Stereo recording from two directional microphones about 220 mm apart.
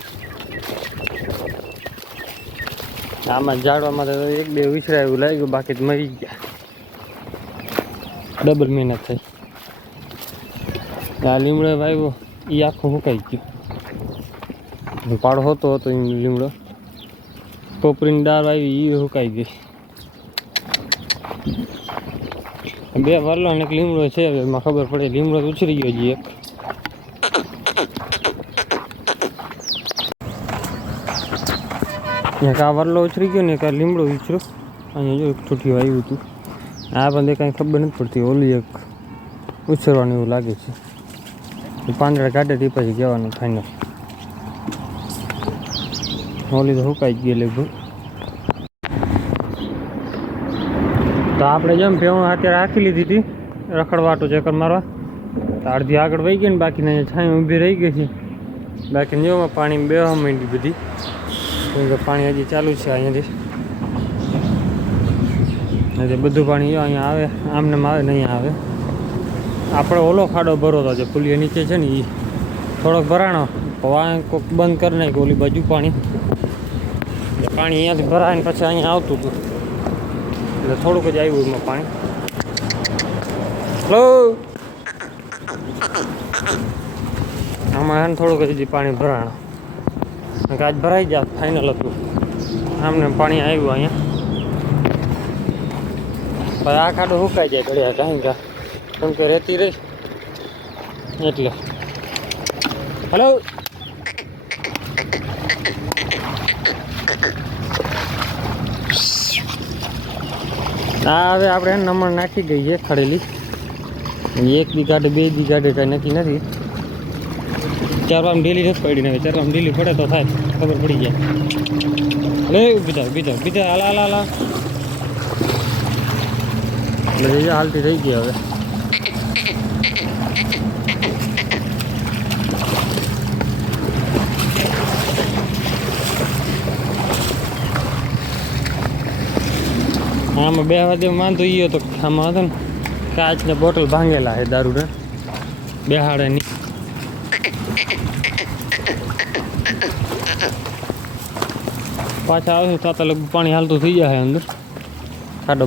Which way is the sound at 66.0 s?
10° right (ahead or behind).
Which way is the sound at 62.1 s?
15° right (ahead or behind).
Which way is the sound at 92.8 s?
10° right (ahead or behind).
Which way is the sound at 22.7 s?
30° left (ahead or behind).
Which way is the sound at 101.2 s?
25° left (ahead or behind).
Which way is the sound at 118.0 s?
30° left (ahead or behind).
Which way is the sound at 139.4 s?
30° left (ahead or behind).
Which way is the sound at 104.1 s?
35° left (ahead or behind).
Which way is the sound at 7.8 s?
10° right (ahead or behind).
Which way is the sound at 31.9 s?
15° right (ahead or behind).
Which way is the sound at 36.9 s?
10° left (ahead or behind).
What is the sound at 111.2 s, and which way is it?
Speech, 15° left (ahead or behind).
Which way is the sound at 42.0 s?
10° left (ahead or behind).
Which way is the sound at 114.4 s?
20° left (ahead or behind).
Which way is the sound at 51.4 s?
20° right (ahead or behind).